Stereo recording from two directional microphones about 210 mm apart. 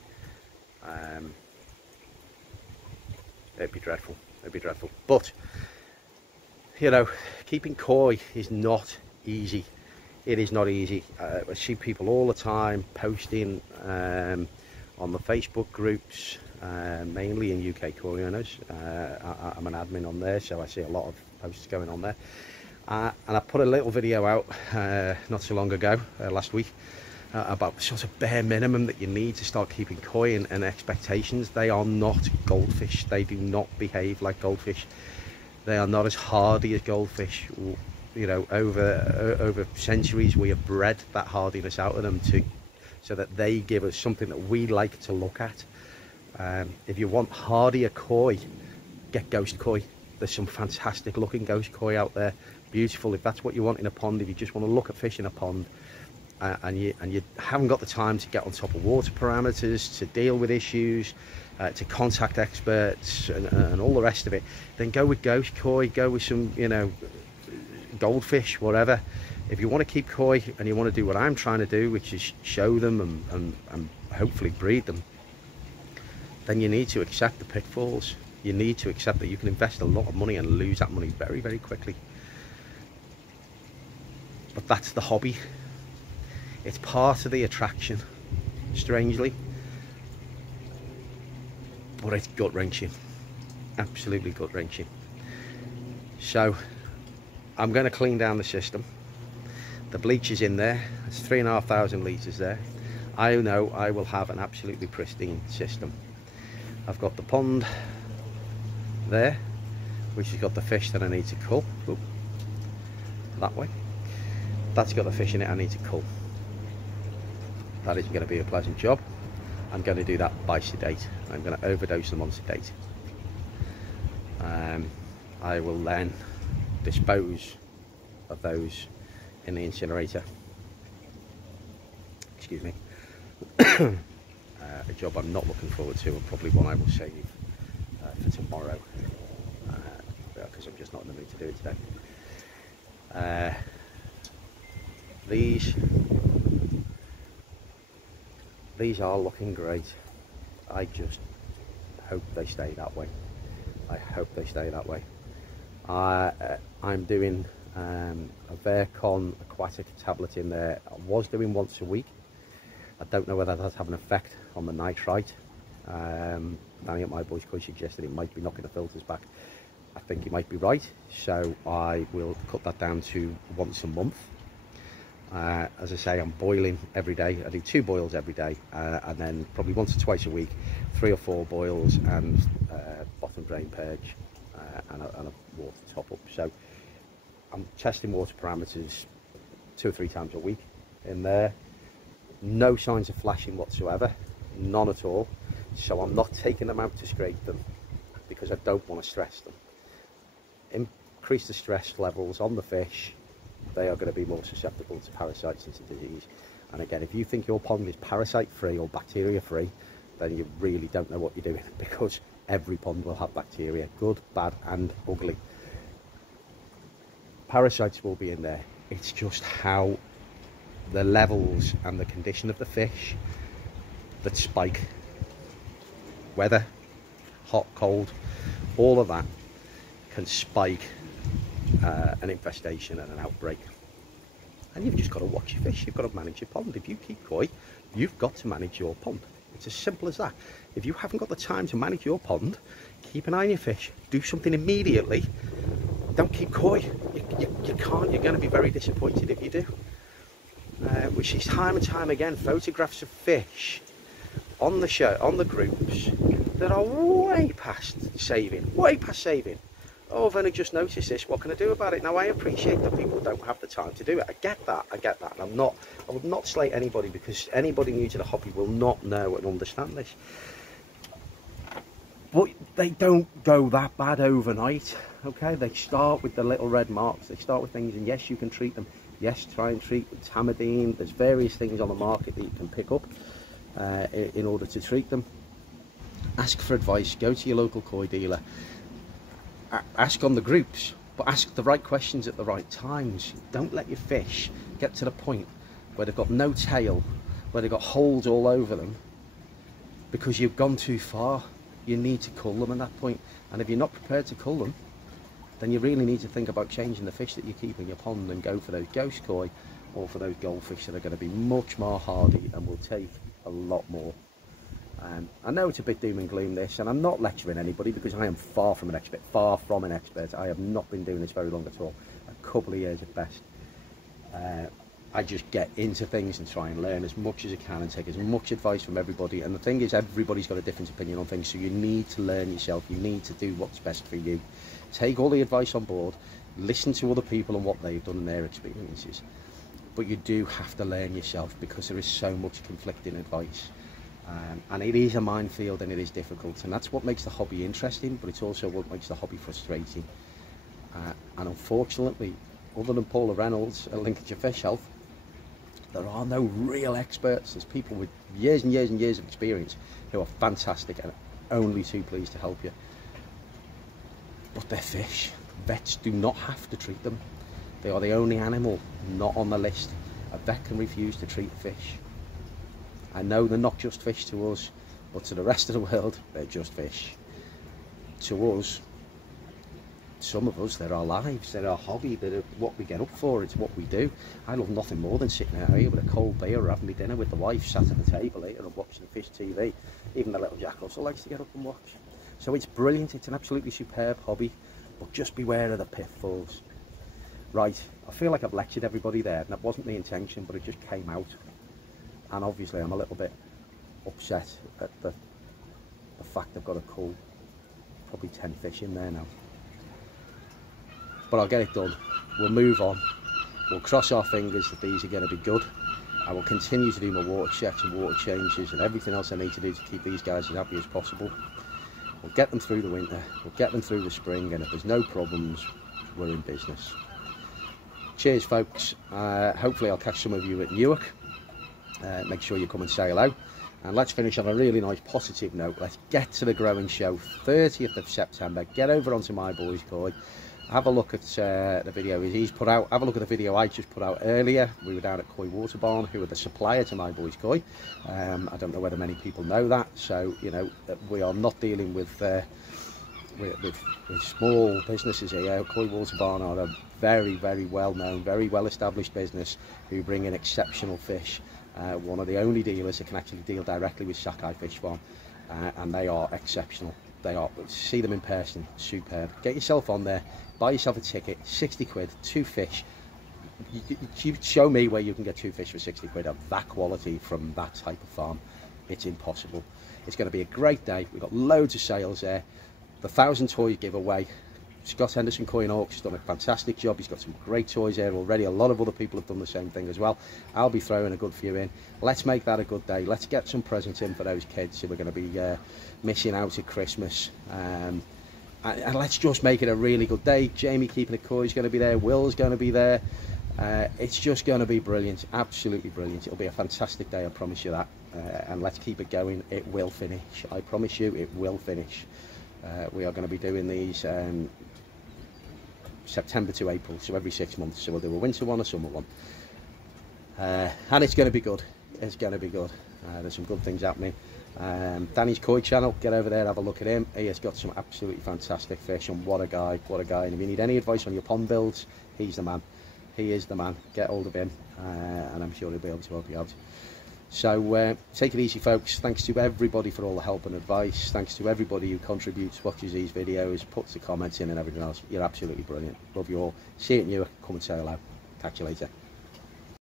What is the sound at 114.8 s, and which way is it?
Speech, 5° left (ahead or behind).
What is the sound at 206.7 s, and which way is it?
Speech, 20° left (ahead or behind).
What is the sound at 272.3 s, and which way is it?
Speech, 10° left (ahead or behind).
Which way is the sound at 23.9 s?
Centre (ahead or behind).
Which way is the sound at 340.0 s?
15° left (ahead or behind).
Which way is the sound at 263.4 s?
5° left (ahead or behind).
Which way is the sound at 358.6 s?
15° left (ahead or behind).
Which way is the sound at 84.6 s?
5° right (ahead or behind).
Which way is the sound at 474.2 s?
15° left (ahead or behind).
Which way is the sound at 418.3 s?
15° left (ahead or behind).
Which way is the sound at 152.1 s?
15° left (ahead or behind).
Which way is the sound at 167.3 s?
10° left (ahead or behind).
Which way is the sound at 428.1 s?
15° left (ahead or behind).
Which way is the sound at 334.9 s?
15° left (ahead or behind).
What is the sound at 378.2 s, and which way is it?
Speech, 10° left (ahead or behind).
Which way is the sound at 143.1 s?
5° left (ahead or behind).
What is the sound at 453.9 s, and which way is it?
Speech, 40° right (ahead or behind).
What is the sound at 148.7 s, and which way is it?
Speech, 15° left (ahead or behind).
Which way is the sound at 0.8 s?
Centre (ahead or behind).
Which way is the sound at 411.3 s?
15° left (ahead or behind).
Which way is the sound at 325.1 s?
10° left (ahead or behind).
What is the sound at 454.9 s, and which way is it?
Speech, 15° left (ahead or behind).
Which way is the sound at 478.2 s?
15° left (ahead or behind).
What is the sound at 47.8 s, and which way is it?
Speech, 5° left (ahead or behind).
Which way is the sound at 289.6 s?
10° left (ahead or behind).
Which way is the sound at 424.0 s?
15° left (ahead or behind).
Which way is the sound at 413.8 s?
10° left (ahead or behind).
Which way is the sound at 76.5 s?
5° right (ahead or behind).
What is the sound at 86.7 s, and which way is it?
Speech, 5° right (ahead or behind).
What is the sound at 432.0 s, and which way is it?
Speech, 25° left (ahead or behind).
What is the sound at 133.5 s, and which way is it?
Cough, centre (ahead or behind).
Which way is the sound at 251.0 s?
Centre (ahead or behind).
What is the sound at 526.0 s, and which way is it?
Speech, 20° left (ahead or behind).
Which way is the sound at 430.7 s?
10° left (ahead or behind).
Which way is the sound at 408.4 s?
20° left (ahead or behind).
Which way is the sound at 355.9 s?
20° left (ahead or behind).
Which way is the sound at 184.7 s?
15° left (ahead or behind).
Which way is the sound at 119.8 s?
5° left (ahead or behind).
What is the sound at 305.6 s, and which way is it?
Speech, 15° left (ahead or behind).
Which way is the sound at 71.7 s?
Centre (ahead or behind).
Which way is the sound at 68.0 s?
5° right (ahead or behind).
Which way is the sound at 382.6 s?
10° left (ahead or behind).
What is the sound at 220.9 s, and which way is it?
Speech, 15° left (ahead or behind).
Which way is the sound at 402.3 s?
15° left (ahead or behind).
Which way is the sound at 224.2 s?
10° left (ahead or behind).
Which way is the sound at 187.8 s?
10° left (ahead or behind).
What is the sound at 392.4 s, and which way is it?
Speech, 15° left (ahead or behind).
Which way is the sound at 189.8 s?
10° left (ahead or behind).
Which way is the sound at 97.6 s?
Centre (ahead or behind).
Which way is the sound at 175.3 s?
15° left (ahead or behind).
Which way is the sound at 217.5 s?
15° left (ahead or behind).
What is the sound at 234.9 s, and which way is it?
Speech, 5° left (ahead or behind).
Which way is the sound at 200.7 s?
15° left (ahead or behind).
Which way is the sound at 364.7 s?
15° left (ahead or behind).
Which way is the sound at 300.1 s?
10° left (ahead or behind).